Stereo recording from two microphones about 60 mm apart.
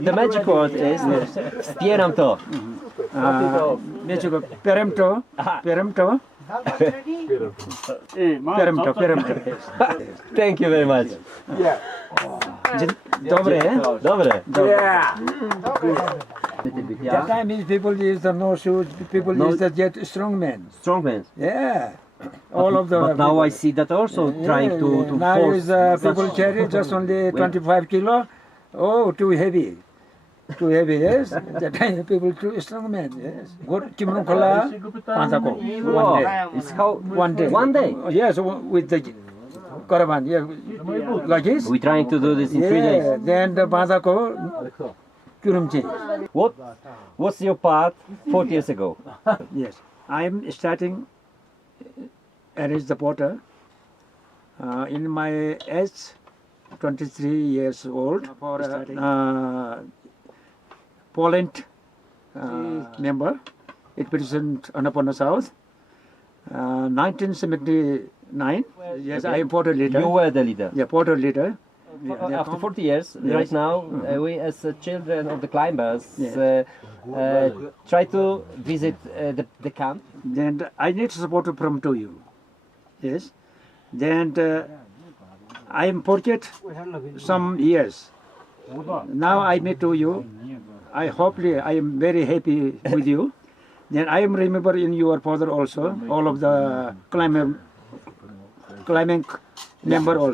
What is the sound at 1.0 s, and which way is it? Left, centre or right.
Speech, centre.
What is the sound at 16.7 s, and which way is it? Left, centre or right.
Speech, centre.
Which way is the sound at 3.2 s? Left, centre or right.
Centre.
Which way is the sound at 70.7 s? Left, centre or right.
Centre.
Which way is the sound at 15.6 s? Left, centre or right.
Left.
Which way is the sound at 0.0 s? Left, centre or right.
Centre.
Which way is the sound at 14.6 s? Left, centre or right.
Left.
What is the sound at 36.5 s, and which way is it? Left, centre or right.
Speech, centre.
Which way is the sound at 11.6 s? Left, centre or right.
Left.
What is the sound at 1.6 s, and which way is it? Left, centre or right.
A man's voice, centre.